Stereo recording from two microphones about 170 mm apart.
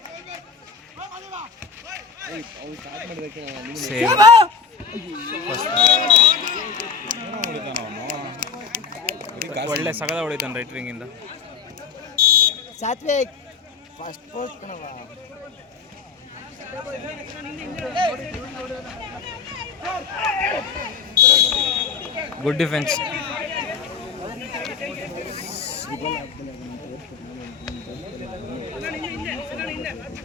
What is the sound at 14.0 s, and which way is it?
A man's voice, 50° left (ahead or behind).